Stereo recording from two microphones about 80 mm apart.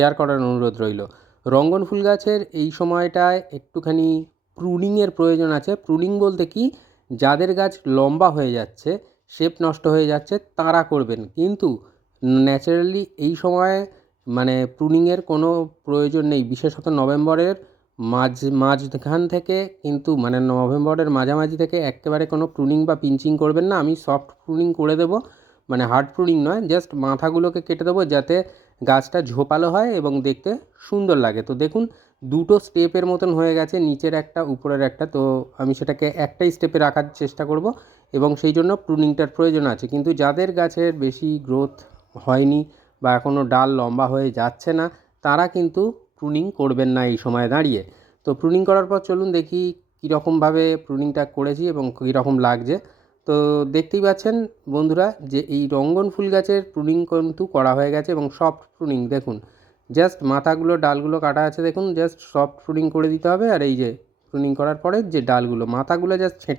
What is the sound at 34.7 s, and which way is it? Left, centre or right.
Speech, right.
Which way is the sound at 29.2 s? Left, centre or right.
Right.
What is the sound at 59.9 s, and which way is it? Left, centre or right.
Speech, right.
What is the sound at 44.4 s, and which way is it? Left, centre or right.
Speech, right.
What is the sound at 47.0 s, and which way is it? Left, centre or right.
Speech, right.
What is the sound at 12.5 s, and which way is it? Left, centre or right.
Speech, right.